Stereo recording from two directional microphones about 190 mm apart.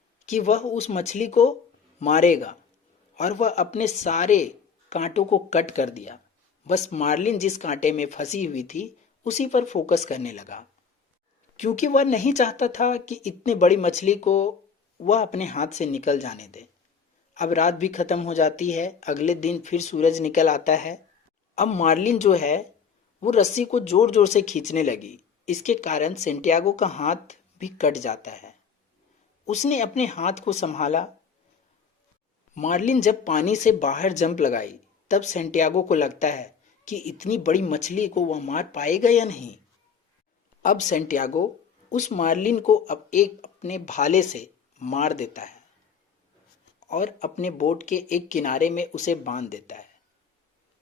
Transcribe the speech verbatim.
कि वह उस मछली को मारेगा और वह अपने सारे कांटों को कट कर दिया। बस मार्लिन जिस कांटे में फंसी हुई थी उसी पर फोकस करने लगा, क्योंकि वह नहीं चाहता था कि इतनी बड़ी मछली को वह अपने हाथ से निकल जाने दे। अब रात भी खत्म हो जाती है, अगले दिन फिर सूरज निकल आता है। अब मार्लिन जो है वो रस्सी को जोर जोर से खींचने लगी। इसके कारण सेंटियागो का हाथ भी कट जाता है। उसने अपने हाथ को संभाला। मार्लिन जब पानी से बाहर जंप लगाई तब सेंटियागो को लगता है कि इतनी बड़ी मछली को वह मार पाएगा या नहीं। अब सेंटियागो उस मार्लिन को अब एक अपने भाले से मार देता है और अपने बोट के एक किनारे में उसे बांध देता है।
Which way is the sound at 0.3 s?
40° left (ahead or behind).